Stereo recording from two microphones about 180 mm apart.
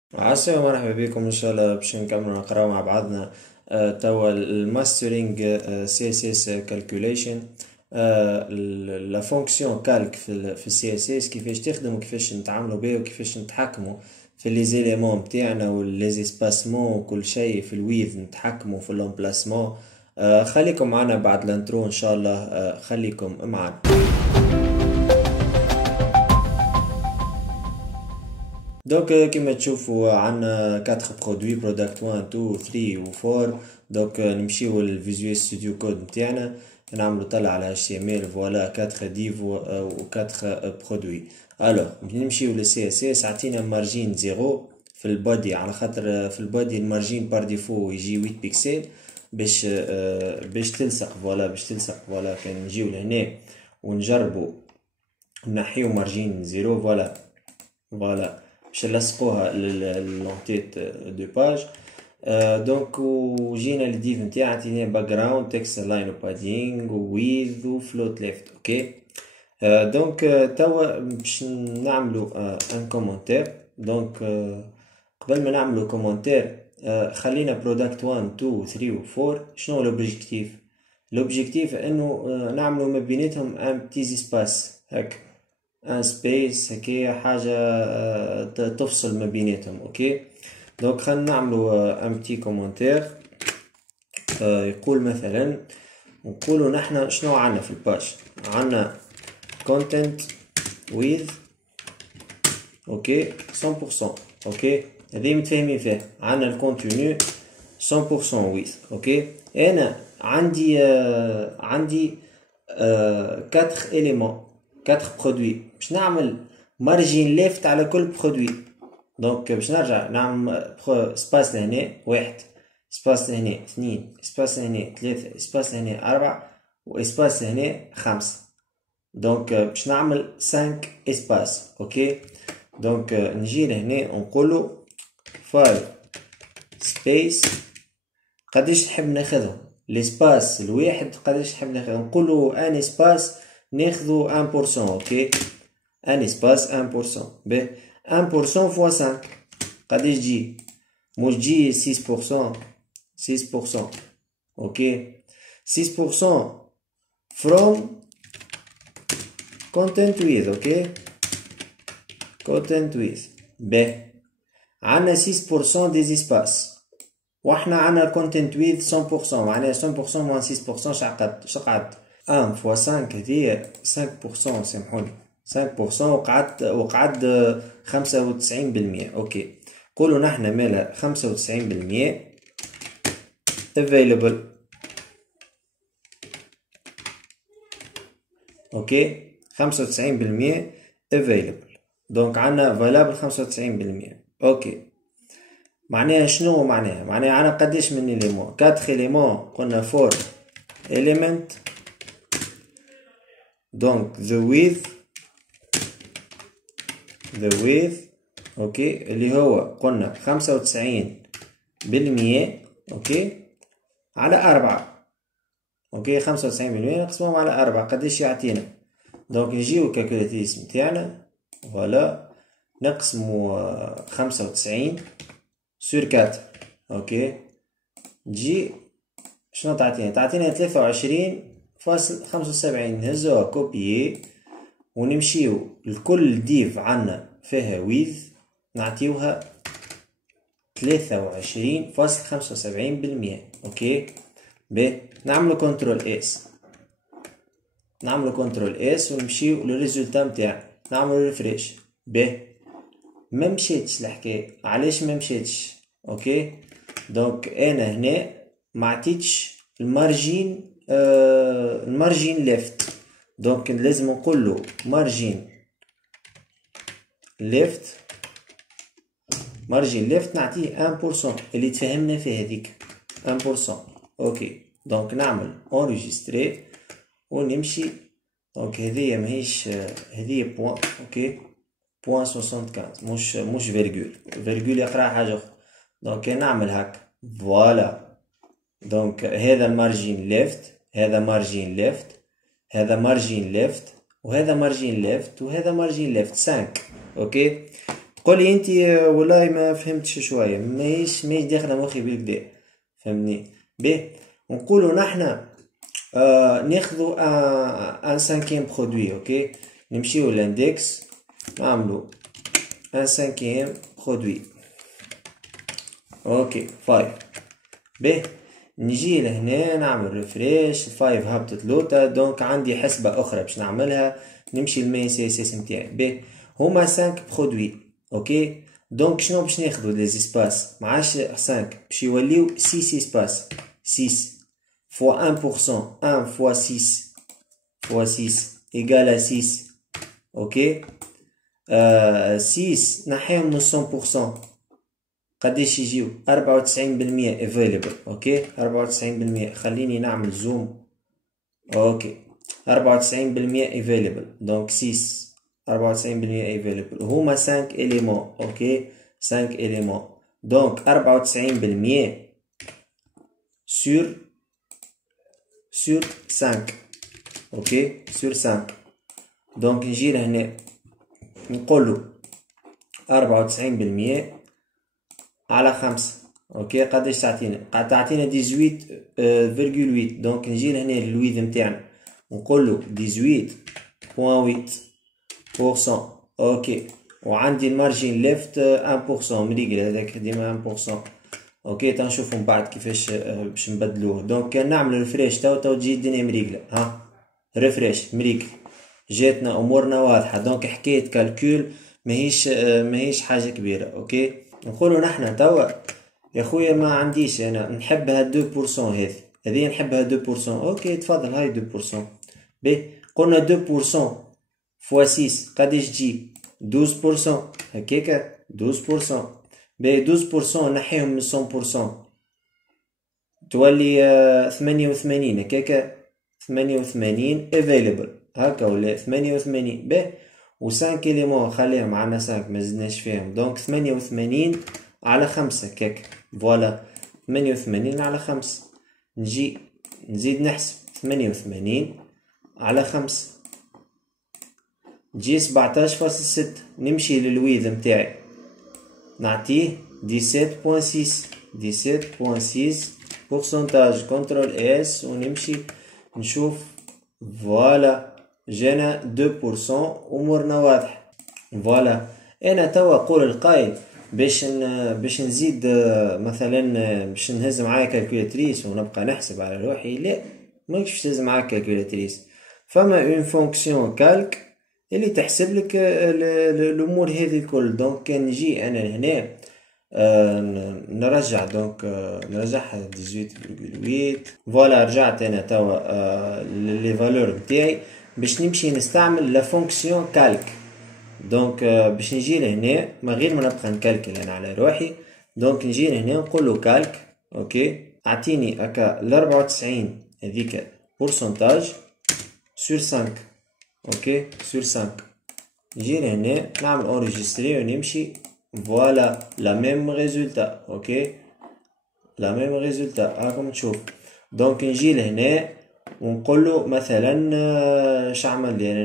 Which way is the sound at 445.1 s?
40° right (ahead or behind).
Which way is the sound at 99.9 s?
45° right (ahead or behind).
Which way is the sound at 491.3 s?
40° right (ahead or behind).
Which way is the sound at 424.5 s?
40° right (ahead or behind).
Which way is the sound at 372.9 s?
45° right (ahead or behind).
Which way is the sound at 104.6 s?
40° right (ahead or behind).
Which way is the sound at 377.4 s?
40° right (ahead or behind).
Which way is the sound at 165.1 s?
45° right (ahead or behind).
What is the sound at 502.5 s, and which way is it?
Speech, 40° right (ahead or behind).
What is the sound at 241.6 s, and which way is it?
Speech, 40° right (ahead or behind).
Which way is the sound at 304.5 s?
40° right (ahead or behind).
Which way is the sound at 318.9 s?
40° right (ahead or behind).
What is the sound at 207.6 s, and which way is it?
A man's voice, 45° right (ahead or behind).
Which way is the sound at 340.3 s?
45° right (ahead or behind).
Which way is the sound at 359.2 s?
45° right (ahead or behind).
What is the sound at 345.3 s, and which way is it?
Speech, 45° right (ahead or behind).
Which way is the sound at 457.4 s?
40° right (ahead or behind).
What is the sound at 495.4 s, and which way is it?
Speech, 40° right (ahead or behind).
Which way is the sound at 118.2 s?
40° right (ahead or behind).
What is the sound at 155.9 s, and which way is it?
Speech, 50° right (ahead or behind).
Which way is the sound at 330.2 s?
45° right (ahead or behind).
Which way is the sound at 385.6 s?
45° right (ahead or behind).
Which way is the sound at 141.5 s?
40° right (ahead or behind).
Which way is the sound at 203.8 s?
45° right (ahead or behind).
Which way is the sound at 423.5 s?
40° right (ahead or behind).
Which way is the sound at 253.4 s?
45° right (ahead or behind).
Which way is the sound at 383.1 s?
40° right (ahead or behind).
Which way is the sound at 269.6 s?
40° right (ahead or behind).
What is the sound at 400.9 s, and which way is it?
Speech, 45° right (ahead or behind).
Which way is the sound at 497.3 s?
40° right (ahead or behind).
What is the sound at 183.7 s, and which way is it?
Speech, 45° right (ahead or behind).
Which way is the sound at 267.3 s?
45° right (ahead or behind).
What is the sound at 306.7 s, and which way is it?
Speech, 45° right (ahead or behind).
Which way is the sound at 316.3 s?
40° right (ahead or behind).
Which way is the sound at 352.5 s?
45° right (ahead or behind).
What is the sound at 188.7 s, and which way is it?
A man's voice, 45° right (ahead or behind).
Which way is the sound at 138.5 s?
45° right (ahead or behind).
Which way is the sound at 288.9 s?
45° right (ahead or behind).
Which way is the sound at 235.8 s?
40° right (ahead or behind).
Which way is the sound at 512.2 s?
40° right (ahead or behind).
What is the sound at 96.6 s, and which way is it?
Speech, 40° right (ahead or behind).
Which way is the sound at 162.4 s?
40° right (ahead or behind).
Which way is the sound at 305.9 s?
45° right (ahead or behind).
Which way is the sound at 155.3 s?
45° right (ahead or behind).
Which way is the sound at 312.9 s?
45° right (ahead or behind).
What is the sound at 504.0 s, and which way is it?
Speech, 40° right (ahead or behind).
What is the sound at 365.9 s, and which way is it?
Speech, 35° right (ahead or behind).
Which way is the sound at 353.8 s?
45° right (ahead or behind).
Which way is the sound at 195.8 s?
45° right (ahead or behind).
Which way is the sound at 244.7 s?
40° right (ahead or behind).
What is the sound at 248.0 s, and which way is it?
Speech, 45° right (ahead or behind).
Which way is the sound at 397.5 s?
45° right (ahead or behind).